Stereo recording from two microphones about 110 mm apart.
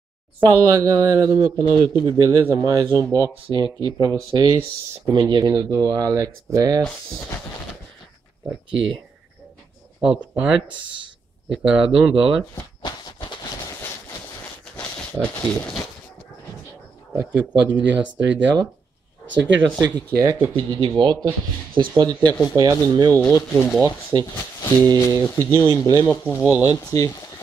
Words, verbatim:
Fala galera do meu canal do YouTube, beleza? Mais um unboxing aqui pra vocês. Encomendinha vindo do AliExpress. Tá aqui, Auto Parts, declarado um dólar. Tá aqui, tá aqui o código de rastreio dela. Isso aqui eu já sei o que que é, que eu pedi de volta. Vocês podem ter acompanhado no meu outro unboxing que eu pedi um emblema pro volante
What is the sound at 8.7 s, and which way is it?
Speech, 50° right (ahead or behind).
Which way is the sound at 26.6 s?
35° left (ahead or behind).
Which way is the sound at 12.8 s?
45° left (ahead or behind).